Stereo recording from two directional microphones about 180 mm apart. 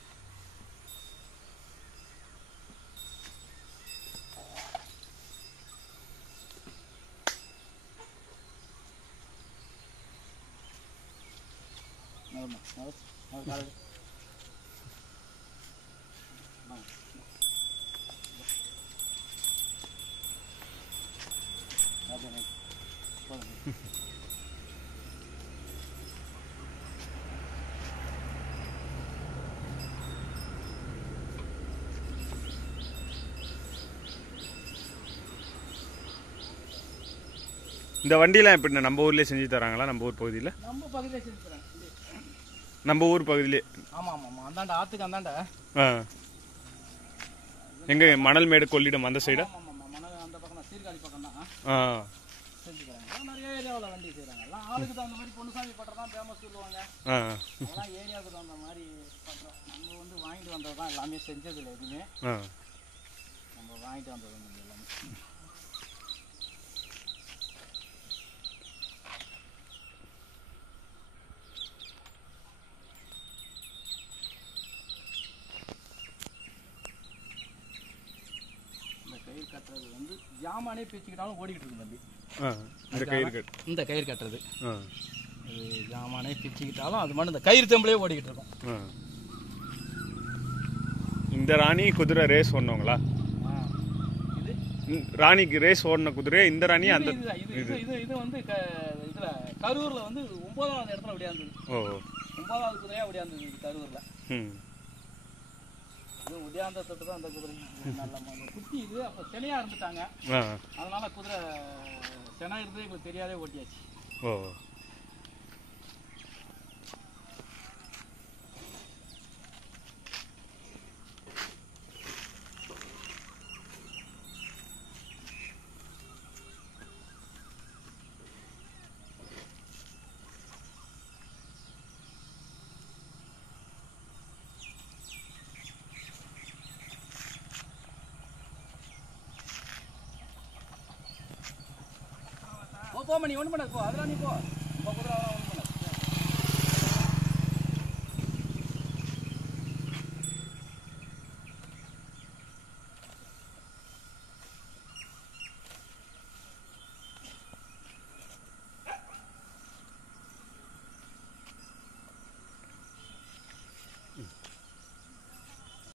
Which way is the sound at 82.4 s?
15° left (ahead or behind).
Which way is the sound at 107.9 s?
10° right (ahead or behind).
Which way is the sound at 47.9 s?
20° left (ahead or behind).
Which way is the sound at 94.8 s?
15° left (ahead or behind).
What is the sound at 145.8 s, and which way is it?
Vehicle, 25° left (ahead or behind).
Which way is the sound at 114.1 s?
5° left (ahead or behind).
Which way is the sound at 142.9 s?
5° left (ahead or behind).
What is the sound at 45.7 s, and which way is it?
Speech, 20° left (ahead or behind).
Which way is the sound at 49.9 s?
Centre (ahead or behind).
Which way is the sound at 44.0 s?
5° left (ahead or behind).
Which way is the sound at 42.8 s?
20° left (ahead or behind).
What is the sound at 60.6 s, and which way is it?
Speech, 5° left (ahead or behind).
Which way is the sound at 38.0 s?
15° left (ahead or behind).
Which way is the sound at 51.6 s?
25° left (ahead or behind).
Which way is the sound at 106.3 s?
5° left (ahead or behind).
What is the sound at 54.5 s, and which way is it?
Snake, 5° left (ahead or behind).